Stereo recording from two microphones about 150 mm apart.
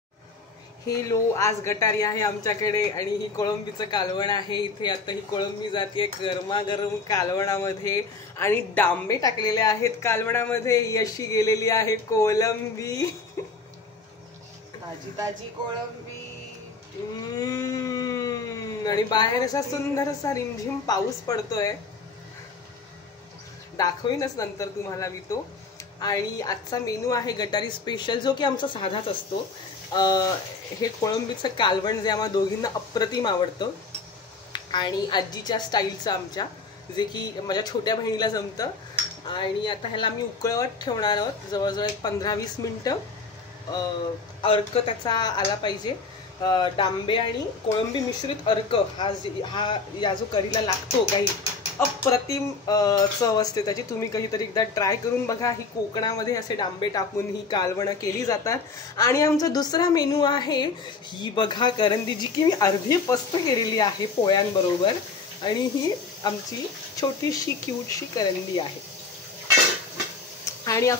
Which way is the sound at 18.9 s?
25° left (ahead or behind).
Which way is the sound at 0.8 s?
20° left (ahead or behind).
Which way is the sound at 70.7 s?
20° left (ahead or behind).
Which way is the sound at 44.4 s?
35° left (ahead or behind).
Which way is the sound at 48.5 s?
30° left (ahead or behind).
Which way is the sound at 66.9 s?
25° left (ahead or behind).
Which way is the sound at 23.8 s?
25° left (ahead or behind).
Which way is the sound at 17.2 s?
25° left (ahead or behind).